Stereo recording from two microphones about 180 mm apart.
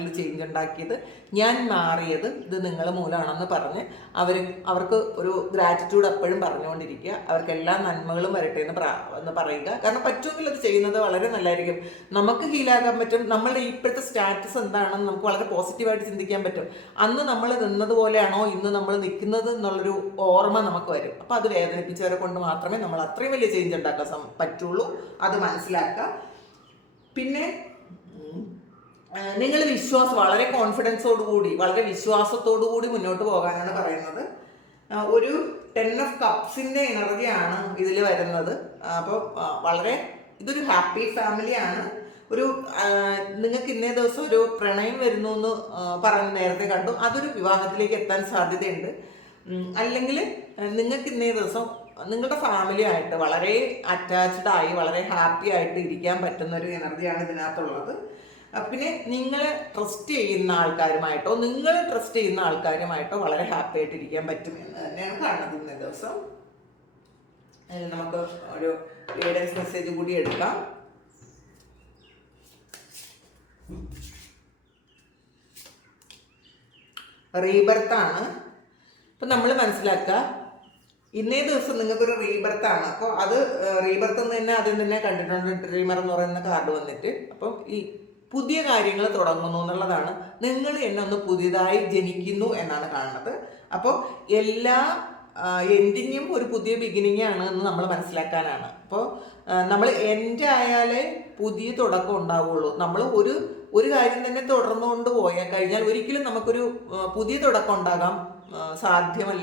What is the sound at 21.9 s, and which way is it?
Speech, 30° left (ahead or behind).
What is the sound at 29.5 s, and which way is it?
Speech, 30° left (ahead or behind).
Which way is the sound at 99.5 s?
30° left (ahead or behind).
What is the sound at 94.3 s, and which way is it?
Speech, 30° left (ahead or behind).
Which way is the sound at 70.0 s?
30° left (ahead or behind).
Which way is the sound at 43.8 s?
30° left (ahead or behind).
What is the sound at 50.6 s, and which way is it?
Speech, 30° left (ahead or behind).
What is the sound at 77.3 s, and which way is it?
Speech, 25° left (ahead or behind).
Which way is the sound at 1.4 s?
30° left (ahead or behind).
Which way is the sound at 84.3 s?
30° left (ahead or behind).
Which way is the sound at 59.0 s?
35° left (ahead or behind).